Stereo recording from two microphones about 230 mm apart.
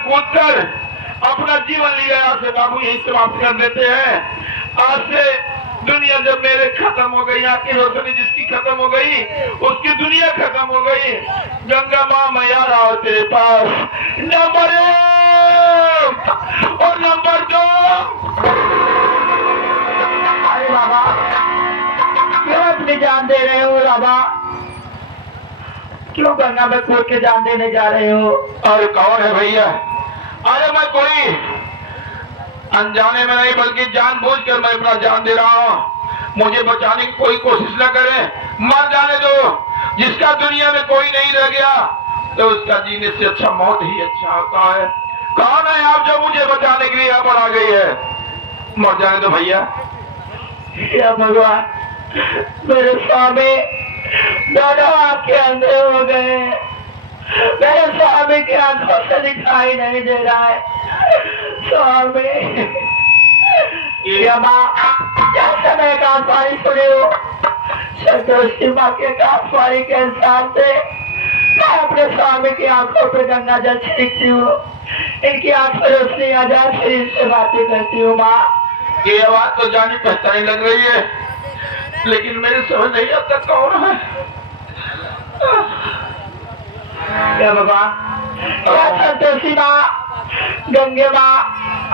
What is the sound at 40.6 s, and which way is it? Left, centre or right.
Speech, centre.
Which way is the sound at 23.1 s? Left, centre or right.
Centre.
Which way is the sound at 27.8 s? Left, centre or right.
Centre.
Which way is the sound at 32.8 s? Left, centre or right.
Centre.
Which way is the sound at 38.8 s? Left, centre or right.
Centre.